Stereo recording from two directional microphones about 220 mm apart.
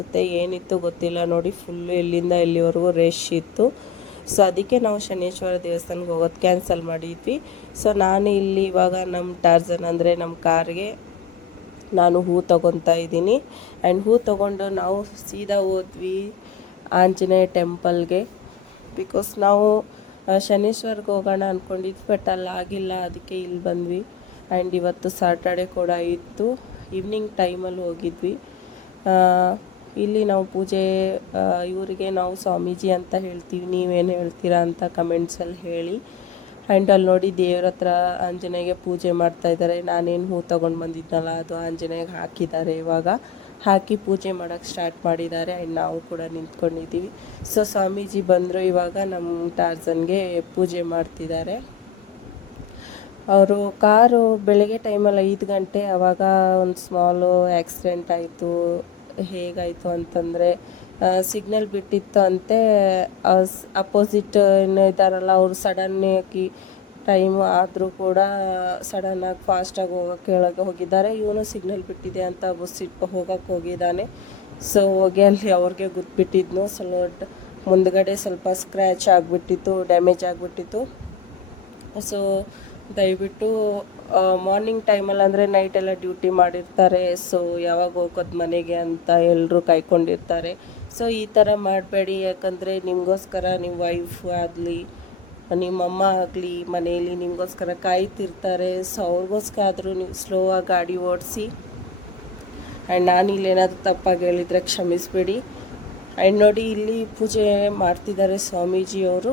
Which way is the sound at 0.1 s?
30° left (ahead or behind).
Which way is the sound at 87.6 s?
40° left (ahead or behind).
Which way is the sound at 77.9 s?
35° left (ahead or behind).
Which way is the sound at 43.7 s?
35° left (ahead or behind).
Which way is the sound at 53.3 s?
30° left (ahead or behind).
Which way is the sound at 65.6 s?
35° left (ahead or behind).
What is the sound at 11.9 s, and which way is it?
A woman's voice, 30° left (ahead or behind).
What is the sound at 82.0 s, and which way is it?
Speech, 35° left (ahead or behind).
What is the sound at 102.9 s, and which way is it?
Speech, 35° left (ahead or behind).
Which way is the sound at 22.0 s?
35° left (ahead or behind).